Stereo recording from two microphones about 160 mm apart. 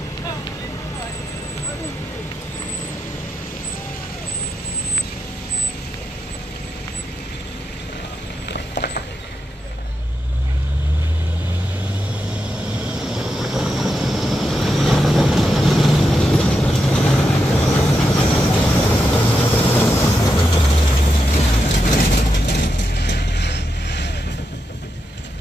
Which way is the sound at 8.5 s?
90° left.